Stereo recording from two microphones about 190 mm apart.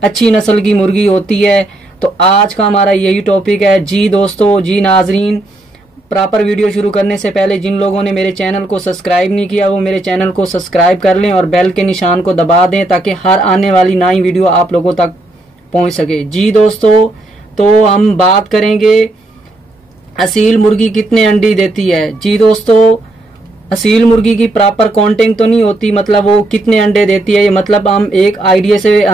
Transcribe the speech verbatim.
अच्छी नस्ल की मुर्गी होती है। तो आज का हमारा यही टॉपिक है। जी दोस्तों, जी नाजरीन, प्रॉपर वीडियो शुरू करने से पहले जिन लोगों ने मेरे चैनल को सब्सक्राइब नहीं किया वो मेरे चैनल को सब्सक्राइब कर लें और बेल के निशान को दबा दें ताकि हर आने वाली नई वीडियो आप लोगों तक पहुंच सके। जी दोस्तों, तो हम बात करेंगे असील मुर्गी कितने अंडे देती है। जी दोस्तों, असील मुर्गी की प्रॉपर काउंटिंग तो नहीं होती, मतलब वो कितने अंडे देती है ये मतलब हम एक आइडिया से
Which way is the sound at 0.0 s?
5° left (ahead or behind).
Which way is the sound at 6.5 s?
5° left (ahead or behind).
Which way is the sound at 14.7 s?
5° left (ahead or behind).